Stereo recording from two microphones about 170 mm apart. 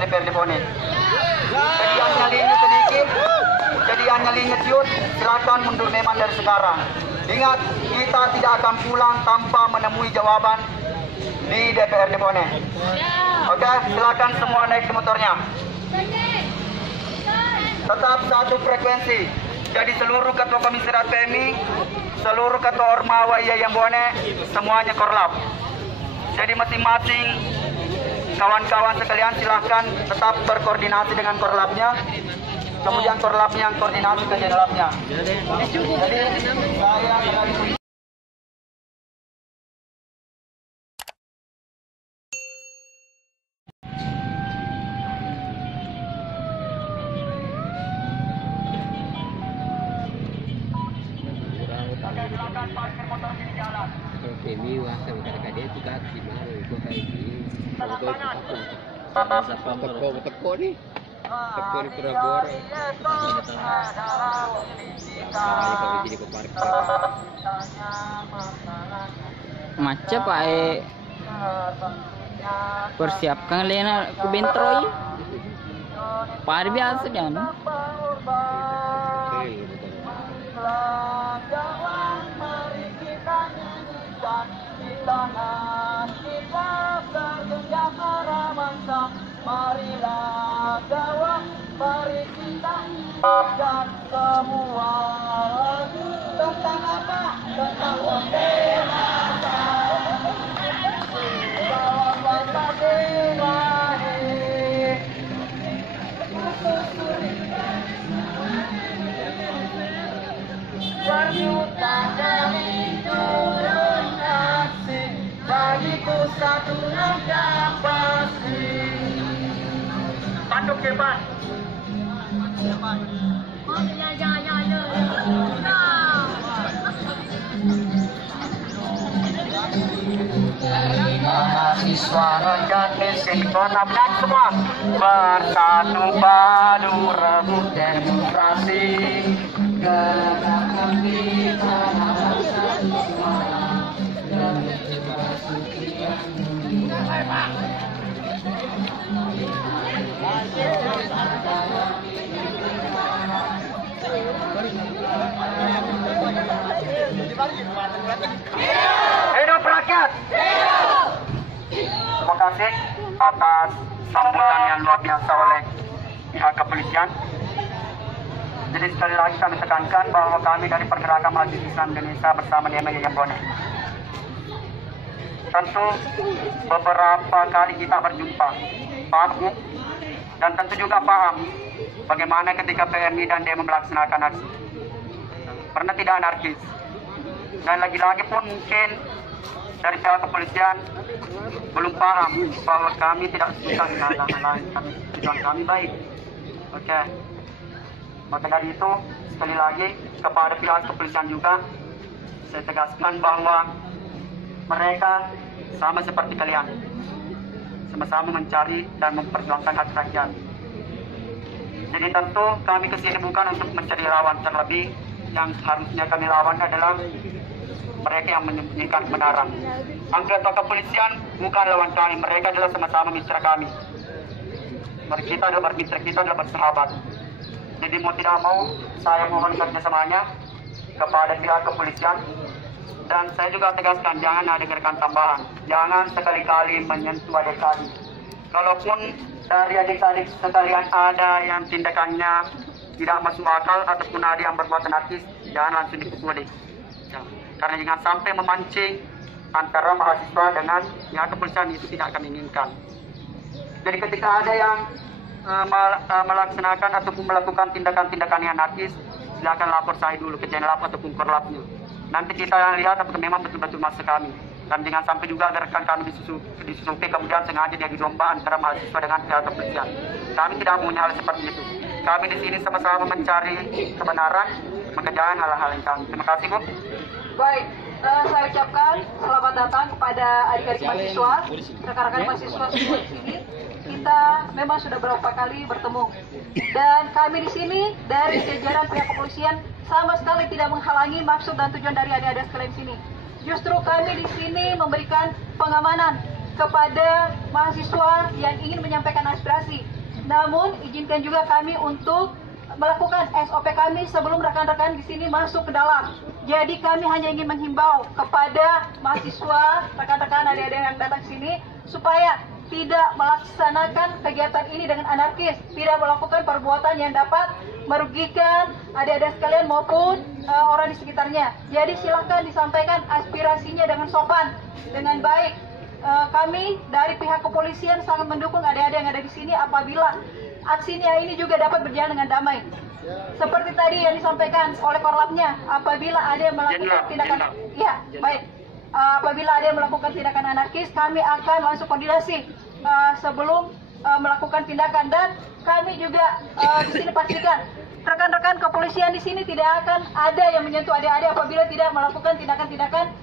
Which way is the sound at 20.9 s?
60° left (ahead or behind).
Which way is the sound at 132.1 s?
5° right (ahead or behind).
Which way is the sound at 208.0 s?
25° right (ahead or behind).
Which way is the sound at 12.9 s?
30° left (ahead or behind).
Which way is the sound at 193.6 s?
60° left (ahead or behind).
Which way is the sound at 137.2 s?
40° left (ahead or behind).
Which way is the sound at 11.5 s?
10° left (ahead or behind).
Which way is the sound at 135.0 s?
5° left (ahead or behind).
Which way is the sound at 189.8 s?
5° left (ahead or behind).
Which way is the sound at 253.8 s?
5° right (ahead or behind).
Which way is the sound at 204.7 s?
20° right (ahead or behind).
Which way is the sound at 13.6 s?
5° left (ahead or behind).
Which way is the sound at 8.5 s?
10° left (ahead or behind).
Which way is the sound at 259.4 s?
10° right (ahead or behind).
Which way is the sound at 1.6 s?
20° left (ahead or behind).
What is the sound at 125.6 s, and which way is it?
Music, 15° right (ahead or behind).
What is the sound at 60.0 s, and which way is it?
Speech, 75° right (ahead or behind).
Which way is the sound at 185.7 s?
5° left (ahead or behind).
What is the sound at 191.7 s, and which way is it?
A man's voice, centre (ahead or behind).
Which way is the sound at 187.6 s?
5° left (ahead or behind).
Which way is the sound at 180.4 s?
15° left (ahead or behind).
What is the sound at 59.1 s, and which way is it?
Speech, centre (ahead or behind).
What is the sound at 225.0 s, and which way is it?
A man's voice, 35° right (ahead or behind).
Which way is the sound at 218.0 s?
35° right (ahead or behind).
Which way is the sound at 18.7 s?
60° left (ahead or behind).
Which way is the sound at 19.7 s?
90° left.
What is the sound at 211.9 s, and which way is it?
A man's voice, 30° right (ahead or behind).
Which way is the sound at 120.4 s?
5° right (ahead or behind).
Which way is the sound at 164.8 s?
Centre (ahead or behind).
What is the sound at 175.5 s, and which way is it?
Speech, 10° left (ahead or behind).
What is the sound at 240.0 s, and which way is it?
A woman's voice, 25° right (ahead or behind).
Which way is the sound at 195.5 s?
30° right (ahead or behind).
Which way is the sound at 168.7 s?
10° left (ahead or behind).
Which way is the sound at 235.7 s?
35° right (ahead or behind).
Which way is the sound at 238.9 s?
40° right (ahead or behind).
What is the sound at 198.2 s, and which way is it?
A man's voice, 25° right (ahead or behind).